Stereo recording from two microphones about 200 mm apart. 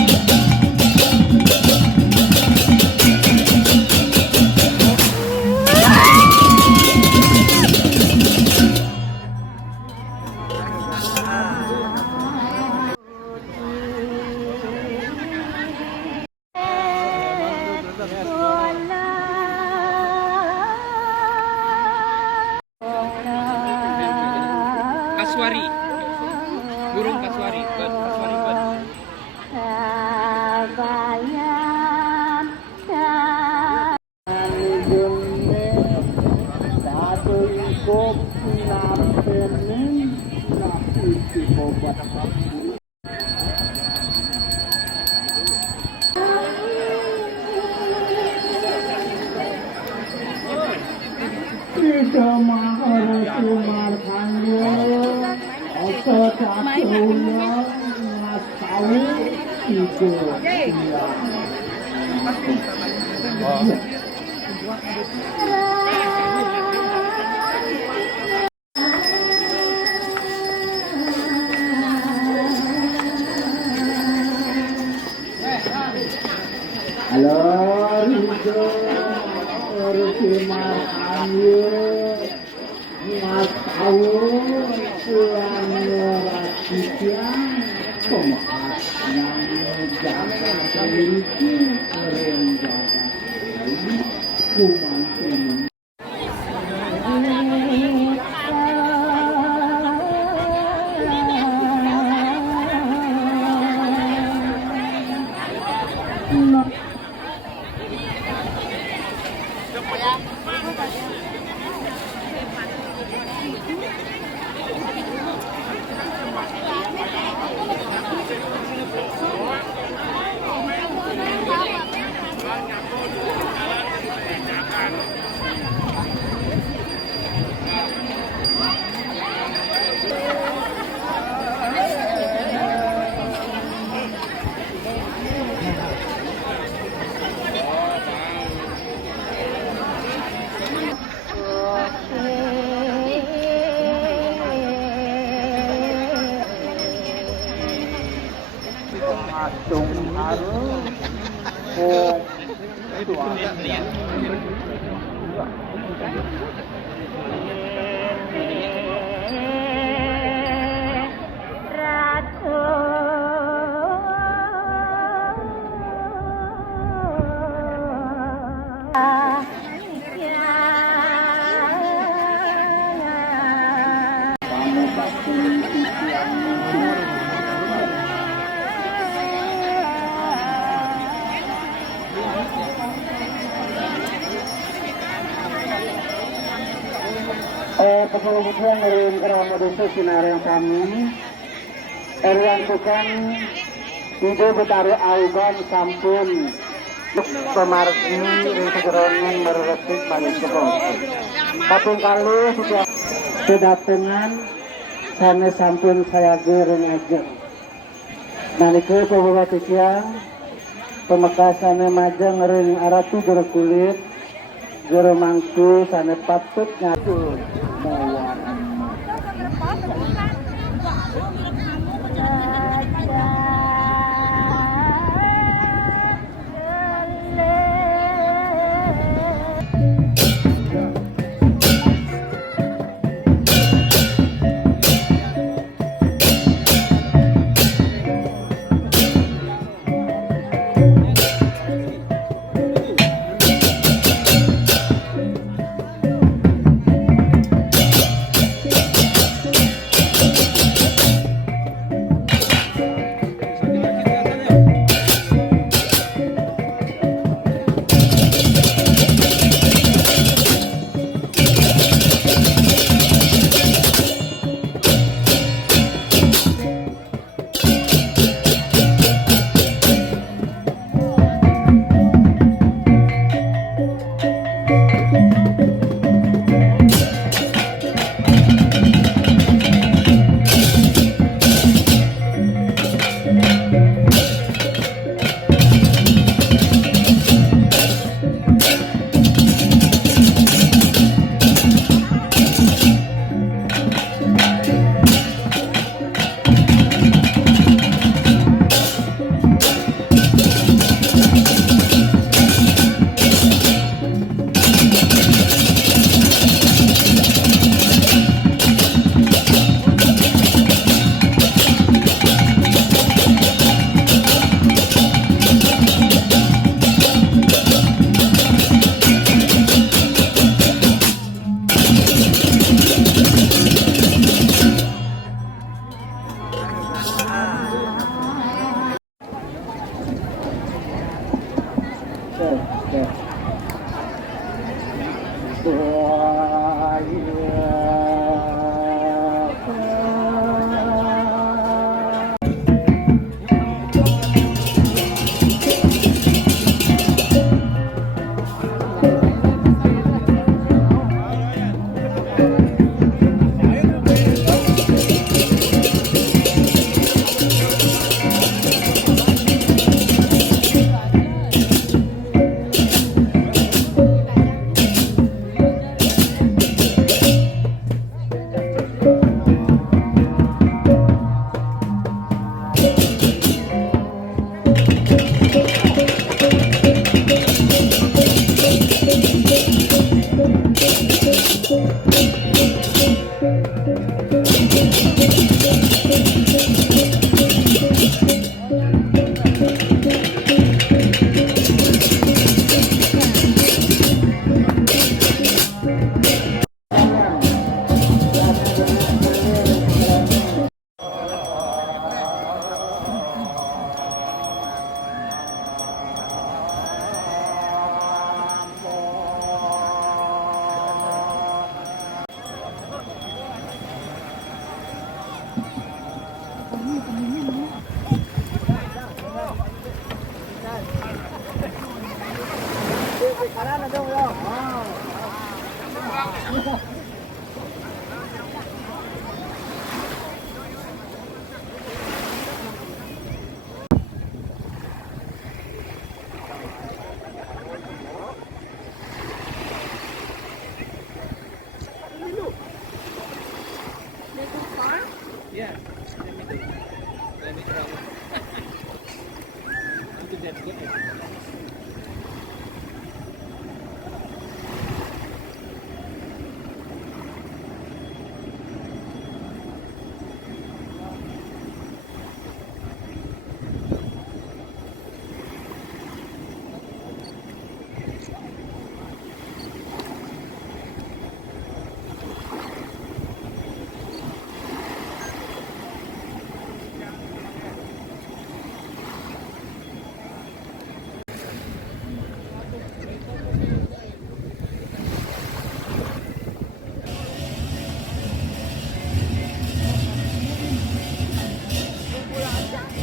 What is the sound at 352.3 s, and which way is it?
Music, 45° left (ahead or behind).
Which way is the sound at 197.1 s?
15° left (ahead or behind).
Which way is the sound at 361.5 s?
40° left (ahead or behind).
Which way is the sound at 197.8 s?
40° left (ahead or behind).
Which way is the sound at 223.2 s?
25° left (ahead or behind).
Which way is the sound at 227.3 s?
30° left (ahead or behind).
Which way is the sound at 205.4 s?
45° left (ahead or behind).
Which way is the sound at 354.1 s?
50° left (ahead or behind).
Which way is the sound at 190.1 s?
50° left (ahead or behind).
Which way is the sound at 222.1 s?
35° left (ahead or behind).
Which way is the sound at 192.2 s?
55° left (ahead or behind).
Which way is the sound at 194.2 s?
50° left (ahead or behind).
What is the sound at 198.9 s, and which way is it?
Speech, 15° left (ahead or behind).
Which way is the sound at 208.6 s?
25° left (ahead or behind).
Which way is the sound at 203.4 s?
45° left (ahead or behind).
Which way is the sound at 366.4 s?
35° left (ahead or behind).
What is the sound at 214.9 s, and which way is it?
Jingle bell, 20° left (ahead or behind).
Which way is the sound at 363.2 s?
35° left (ahead or behind).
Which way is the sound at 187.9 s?
35° left (ahead or behind).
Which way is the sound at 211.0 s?
20° left (ahead or behind).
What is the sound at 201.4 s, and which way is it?
Speech, 35° left (ahead or behind).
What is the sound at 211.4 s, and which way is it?
Jingle bell, 25° left (ahead or behind).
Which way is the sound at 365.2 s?
30° left (ahead or behind).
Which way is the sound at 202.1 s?
30° left (ahead or behind).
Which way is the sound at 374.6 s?
40° left (ahead or behind).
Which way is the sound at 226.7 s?
35° left (ahead or behind).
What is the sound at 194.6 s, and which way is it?
Speech, 35° left (ahead or behind).